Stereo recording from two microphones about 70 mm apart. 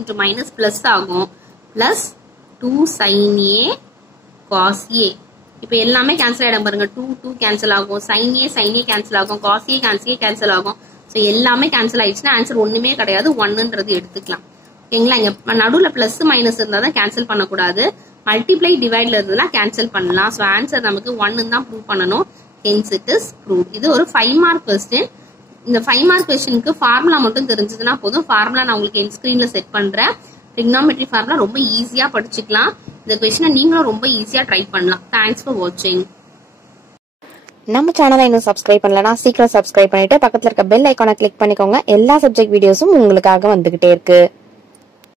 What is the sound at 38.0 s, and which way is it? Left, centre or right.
A woman's voice, right.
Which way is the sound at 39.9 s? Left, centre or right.
Right.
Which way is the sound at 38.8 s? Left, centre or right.
Right.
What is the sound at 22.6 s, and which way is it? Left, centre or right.
A woman's voice, right.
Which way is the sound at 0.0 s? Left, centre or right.
Right.